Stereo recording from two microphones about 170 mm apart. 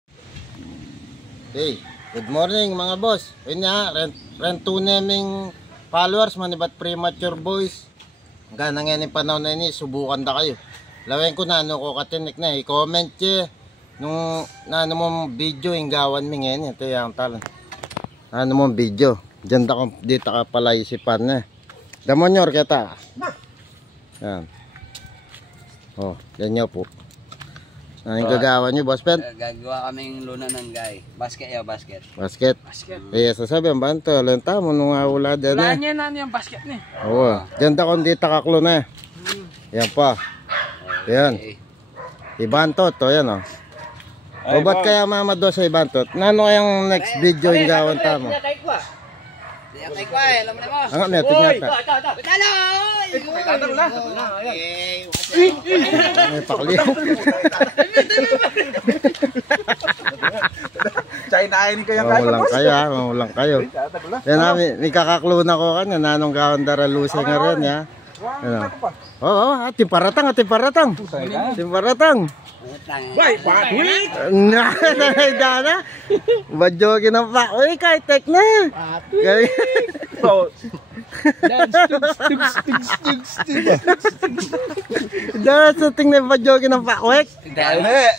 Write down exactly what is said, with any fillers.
Okay, good morning mga boss. Ayun nga, rent, rent to naming followers, manibat premature boys. Hanggang nangyari panahon na ini, subukan da kayo. Lawin ko na, ano ko katinik na, i-comment siya. Nung, na ano mong video, yung gawan mi ngayon, ito yung talan. Ano mong video, dyan da ko, dito ka pala isipan na. Damonyor kita. Yan. Oh, yan nyo po. Ano yung gagawa nyo, Boss Ben? Gagawa kaming luna ng guy. Basket yun, basket. Basket? Basket. Eh, sasabi ang banto. Lenta mo nung wala dyan eh. Wala niya na yung basket niya. Oo. Dyan da kung di takaklo na. Hmm. Yan pa. Yan. Ibantot. O yan o. O ba't kaya mamado sa ibantot? Nano kayang next video yung gawan tamo? Hindi kay ko eh. Alam mo na mo. Ang metin yata. Pitalo! Pitalo na. May pakliw. Chinain kayo kayo. Mamulang kayo ha. Mamulang kayo. Yan ha. May kakaklo na ko kanya. Nanong gawan daralusay nga rin ha. Oo. Ating paratang. Ating paratang. Ating paratang. Bay, pakwik! Nakay dana. Badyokin ang pakwik. Kahit tek na. Pakwik! Dahil sa tingnan badyokin ang pakwik. Dahil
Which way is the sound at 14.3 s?
5° left (ahead or behind).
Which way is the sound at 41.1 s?
15° left (ahead or behind).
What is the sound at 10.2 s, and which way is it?
Speech, 35° left (ahead or behind).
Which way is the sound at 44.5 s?
40° left (ahead or behind).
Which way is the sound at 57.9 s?
65° left (ahead or behind).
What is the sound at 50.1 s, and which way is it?
A man's voice, 65° left (ahead or behind).